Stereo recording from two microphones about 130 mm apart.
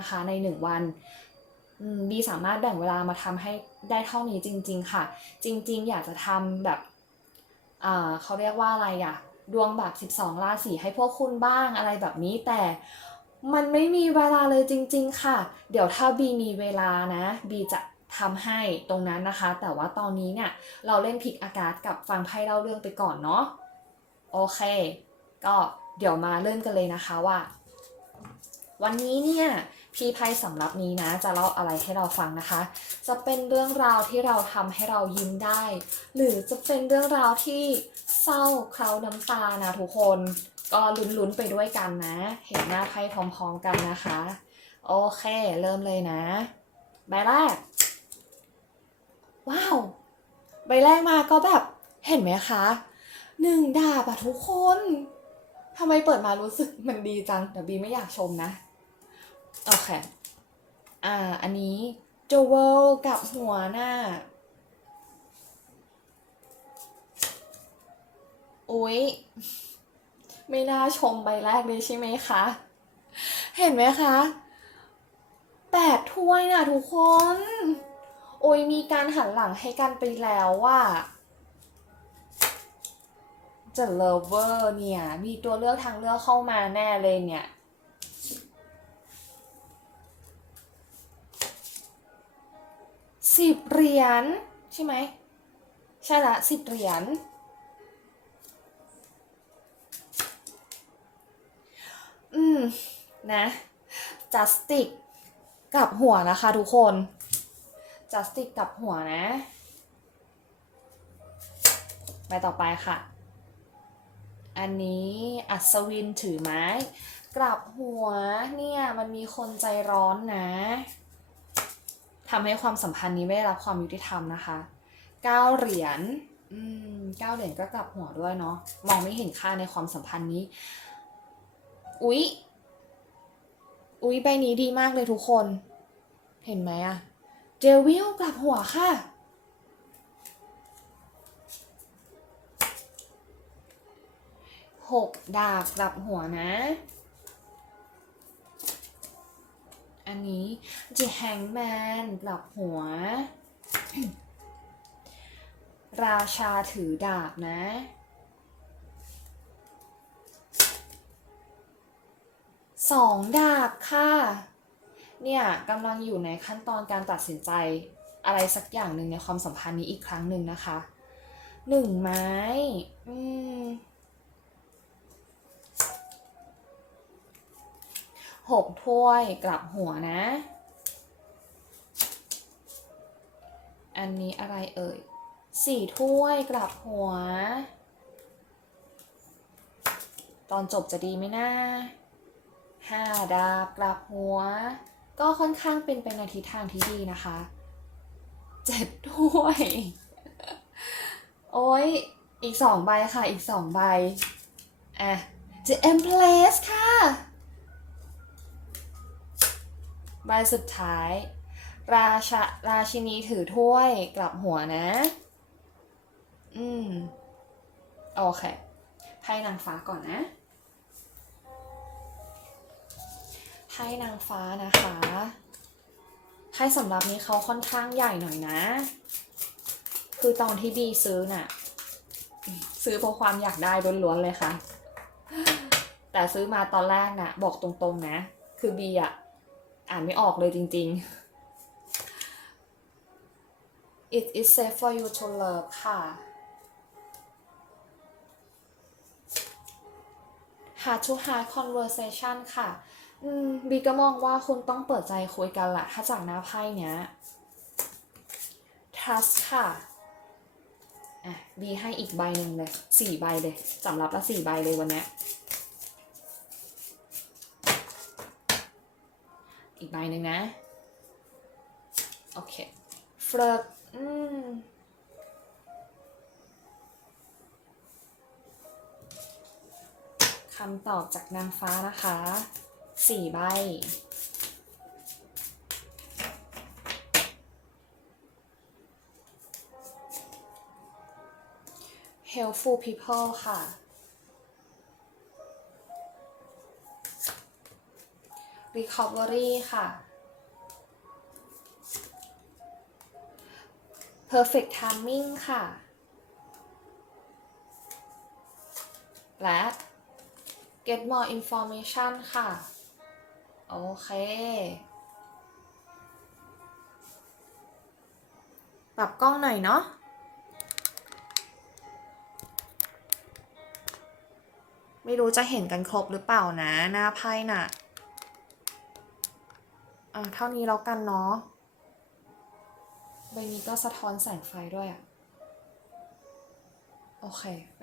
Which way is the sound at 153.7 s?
25° left (ahead or behind).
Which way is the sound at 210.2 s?
50° left (ahead or behind).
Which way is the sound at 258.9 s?
50° left (ahead or behind).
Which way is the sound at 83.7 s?
50° left (ahead or behind).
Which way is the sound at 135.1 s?
40° left (ahead or behind).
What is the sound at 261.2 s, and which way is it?
A woman's voice, 45° left (ahead or behind).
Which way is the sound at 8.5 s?
50° left (ahead or behind).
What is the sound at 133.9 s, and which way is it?
A woman's voice, 50° left (ahead or behind).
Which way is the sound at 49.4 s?
55° left (ahead or behind).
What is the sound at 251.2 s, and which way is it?
A woman's voice, 50° left (ahead or behind).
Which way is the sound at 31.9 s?
50° left (ahead or behind).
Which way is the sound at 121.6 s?
20° left (ahead or behind).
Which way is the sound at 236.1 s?
50° left (ahead or behind).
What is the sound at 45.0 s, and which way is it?
A woman's voice, 55° left (ahead or behind).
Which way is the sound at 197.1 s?
50° left (ahead or behind).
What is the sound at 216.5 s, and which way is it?
Speech, 55° left (ahead or behind).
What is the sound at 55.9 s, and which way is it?
A woman's voice, 50° left (ahead or behind).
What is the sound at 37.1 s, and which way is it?
Speech, 55° left (ahead or behind).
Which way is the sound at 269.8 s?
50° left (ahead or behind).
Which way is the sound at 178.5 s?
50° left (ahead or behind).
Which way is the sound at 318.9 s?
30° left (ahead or behind).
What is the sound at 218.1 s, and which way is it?
A woman's voice, 45° left (ahead or behind).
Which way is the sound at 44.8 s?
55° left (ahead or behind).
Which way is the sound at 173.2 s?
55° left (ahead or behind).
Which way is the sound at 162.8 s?
50° left (ahead or behind).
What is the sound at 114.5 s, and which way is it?
A woman's voice, 50° left (ahead or behind).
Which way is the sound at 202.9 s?
45° left (ahead or behind).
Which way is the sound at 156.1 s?
50° left (ahead or behind).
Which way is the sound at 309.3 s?
45° left (ahead or behind).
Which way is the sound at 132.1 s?
50° left (ahead or behind).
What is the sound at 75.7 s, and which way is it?
A woman's voice, 50° left (ahead or behind).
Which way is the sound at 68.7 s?
55° left (ahead or behind).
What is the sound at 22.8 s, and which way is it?
Speech, 50° left (ahead or behind).